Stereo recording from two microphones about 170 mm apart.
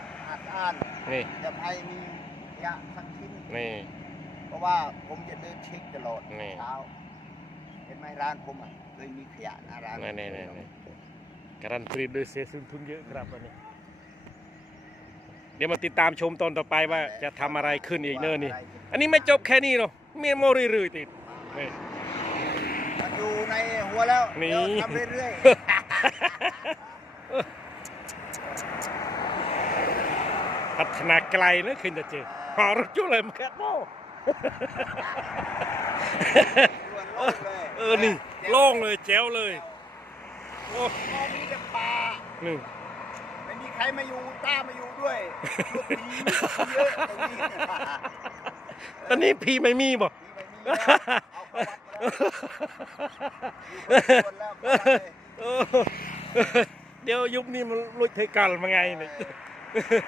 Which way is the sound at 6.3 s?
Centre (ahead or behind).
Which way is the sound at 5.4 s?
25° left (ahead or behind).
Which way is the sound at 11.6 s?
Centre (ahead or behind).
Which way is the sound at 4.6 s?
10° right (ahead or behind).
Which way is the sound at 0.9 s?
25° left (ahead or behind).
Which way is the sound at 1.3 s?
25° left (ahead or behind).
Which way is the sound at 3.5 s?
5° left (ahead or behind).